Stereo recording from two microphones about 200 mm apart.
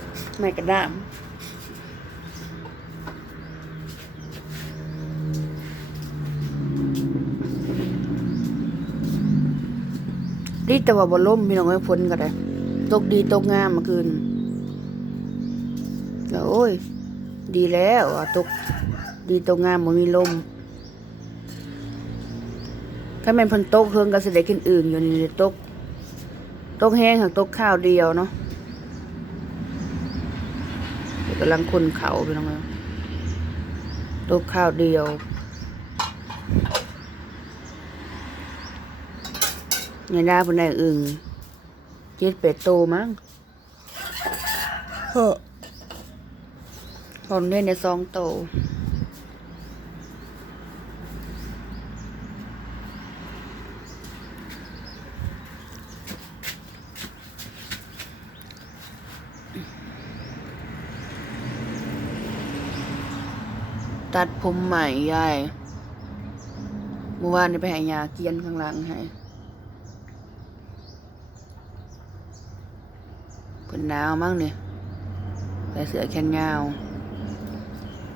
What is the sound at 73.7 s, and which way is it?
Speech, 5° right (ahead or behind).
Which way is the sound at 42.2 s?
15° right (ahead or behind).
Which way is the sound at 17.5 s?
15° right (ahead or behind).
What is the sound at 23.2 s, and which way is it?
Speech, 10° right (ahead or behind).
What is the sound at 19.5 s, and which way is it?
Speech, 10° right (ahead or behind).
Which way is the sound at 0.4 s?
5° right (ahead or behind).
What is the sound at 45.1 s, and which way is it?
Speech, 20° right (ahead or behind).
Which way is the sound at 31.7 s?
5° right (ahead or behind).